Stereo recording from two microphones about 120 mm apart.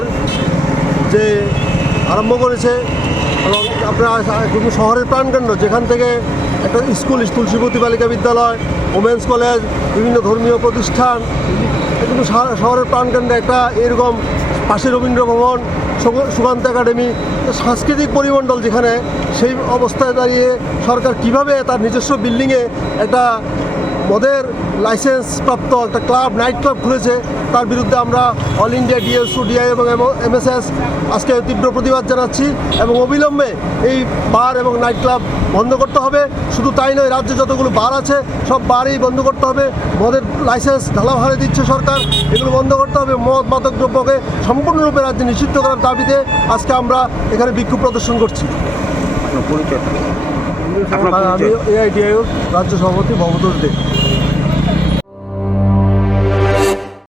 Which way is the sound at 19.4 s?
10° left (ahead or behind).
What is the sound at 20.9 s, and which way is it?
Speech, 10° left (ahead or behind).